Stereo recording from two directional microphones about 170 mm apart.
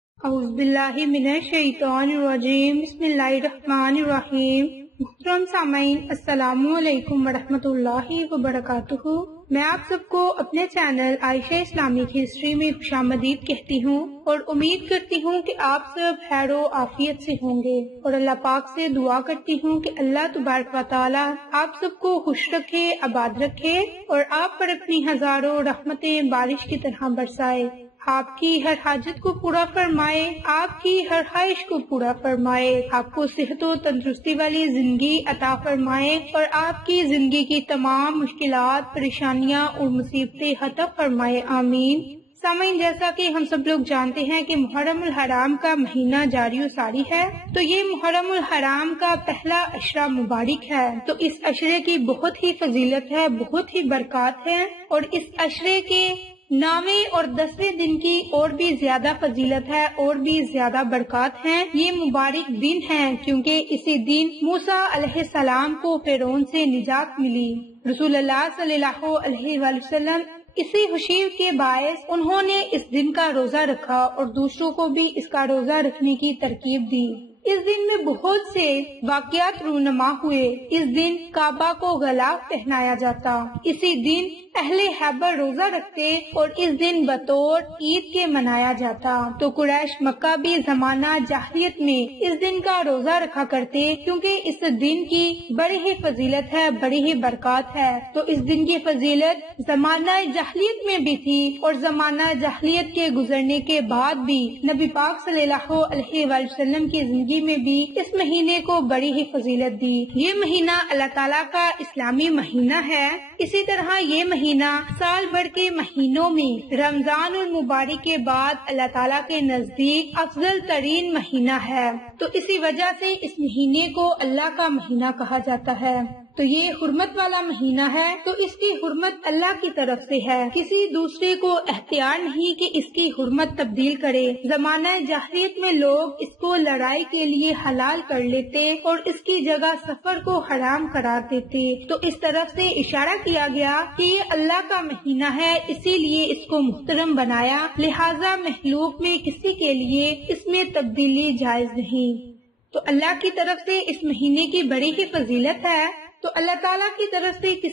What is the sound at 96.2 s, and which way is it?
A woman's voice, centre (ahead or behind).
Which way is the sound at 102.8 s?
Centre (ahead or behind).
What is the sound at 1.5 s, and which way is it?
Speech, 15° right (ahead or behind).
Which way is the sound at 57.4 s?
10° right (ahead or behind).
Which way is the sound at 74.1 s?
20° right (ahead or behind).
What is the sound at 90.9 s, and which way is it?
A woman's voice, 15° right (ahead or behind).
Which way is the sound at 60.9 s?
Centre (ahead or behind).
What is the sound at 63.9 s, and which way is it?
A woman's voice, 80° left.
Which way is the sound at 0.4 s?
10° right (ahead or behind).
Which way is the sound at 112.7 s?
15° right (ahead or behind).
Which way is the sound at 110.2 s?
Centre (ahead or behind).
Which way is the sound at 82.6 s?
20° right (ahead or behind).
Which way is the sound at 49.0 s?
15° right (ahead or behind).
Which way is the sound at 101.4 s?
15° right (ahead or behind).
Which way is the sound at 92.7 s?
Centre (ahead or behind).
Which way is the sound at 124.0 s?
30° right (ahead or behind).